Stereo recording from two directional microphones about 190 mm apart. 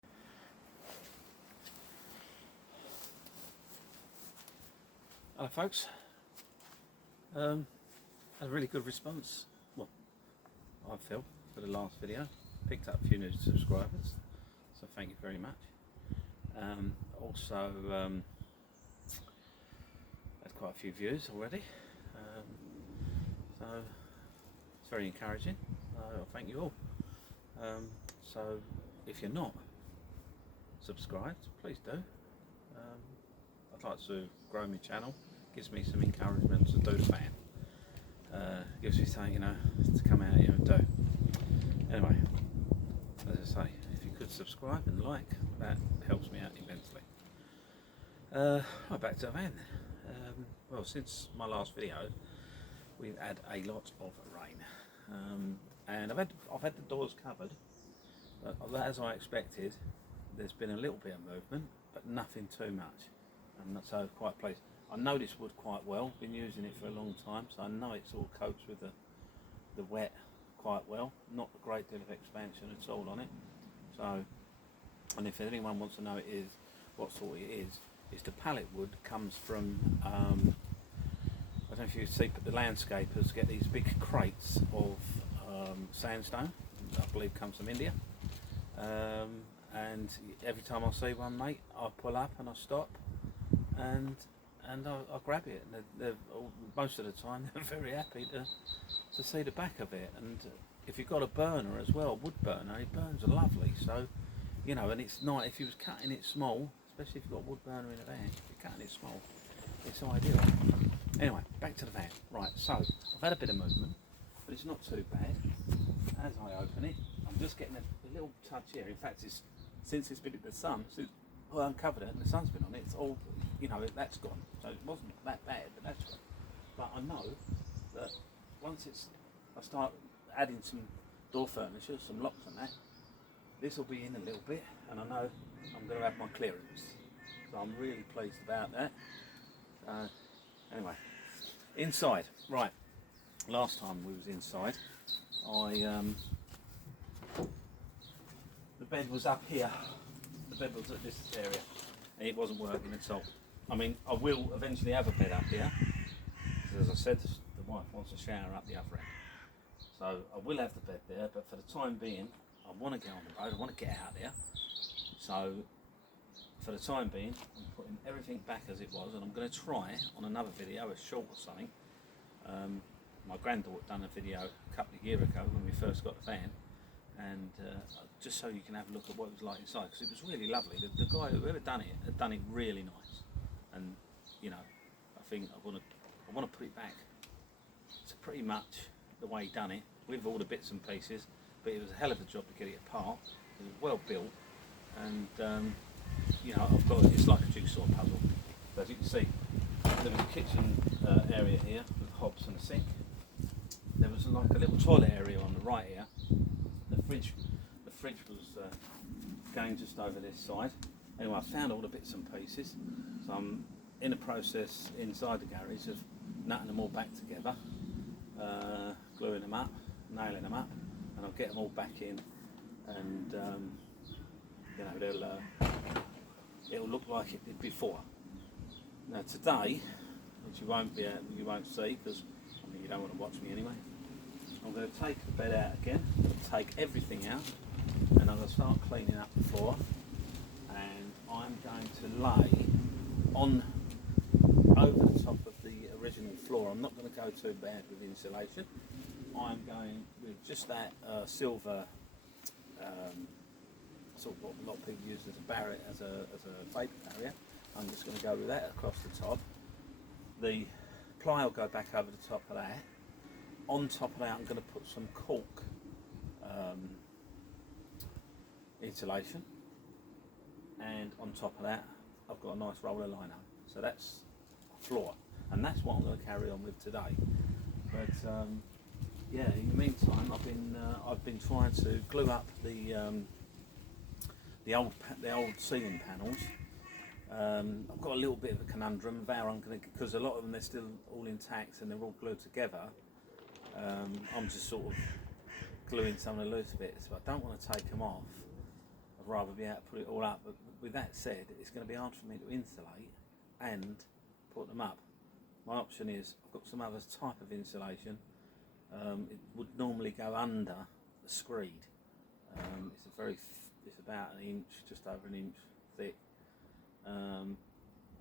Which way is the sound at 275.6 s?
15° left (ahead or behind).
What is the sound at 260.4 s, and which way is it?
Speech, 15° left (ahead or behind).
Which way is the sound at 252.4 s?
15° left (ahead or behind).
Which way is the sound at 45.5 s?
Centre (ahead or behind).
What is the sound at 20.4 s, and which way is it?
Speech, 5° left (ahead or behind).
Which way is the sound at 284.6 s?
15° left (ahead or behind).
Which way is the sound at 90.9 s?
10° left (ahead or behind).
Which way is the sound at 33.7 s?
5° left (ahead or behind).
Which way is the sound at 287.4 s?
15° left (ahead or behind).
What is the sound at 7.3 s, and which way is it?
Speech, 5° left (ahead or behind).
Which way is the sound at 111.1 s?
10° left (ahead or behind).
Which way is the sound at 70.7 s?
10° left (ahead or behind).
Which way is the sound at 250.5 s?
15° left (ahead or behind).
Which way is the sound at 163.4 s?
5° right (ahead or behind).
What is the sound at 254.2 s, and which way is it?
Speech, 15° left (ahead or behind).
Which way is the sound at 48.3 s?
5° left (ahead or behind).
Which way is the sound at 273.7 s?
15° left (ahead or behind).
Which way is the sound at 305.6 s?
15° left (ahead or behind).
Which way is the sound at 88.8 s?
10° left (ahead or behind).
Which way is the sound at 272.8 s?
15° left (ahead or behind).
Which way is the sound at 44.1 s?
Centre (ahead or behind).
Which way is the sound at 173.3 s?
5° right (ahead or behind).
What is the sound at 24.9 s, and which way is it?
Speech, 5° left (ahead or behind).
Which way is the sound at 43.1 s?
Centre (ahead or behind).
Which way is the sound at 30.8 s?
5° left (ahead or behind).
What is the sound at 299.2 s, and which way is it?
Speech, 15° left (ahead or behind).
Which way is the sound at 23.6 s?
5° left (ahead or behind).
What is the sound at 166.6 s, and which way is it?
Speech, 5° right (ahead or behind).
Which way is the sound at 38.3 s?
5° left (ahead or behind).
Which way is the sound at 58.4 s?
10° left (ahead or behind).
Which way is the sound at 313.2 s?
15° left (ahead or behind).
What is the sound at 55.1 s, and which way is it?
Speech, centre (ahead or behind).